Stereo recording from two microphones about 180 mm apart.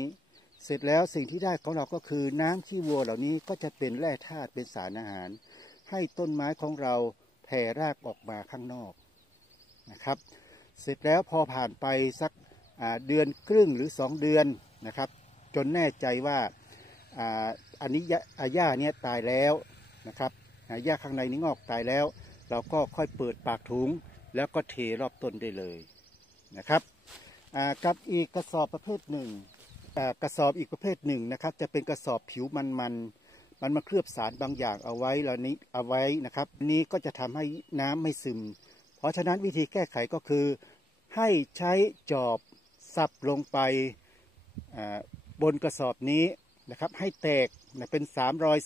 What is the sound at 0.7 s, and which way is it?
Speech, 20° left (ahead or behind).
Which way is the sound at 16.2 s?
15° left (ahead or behind).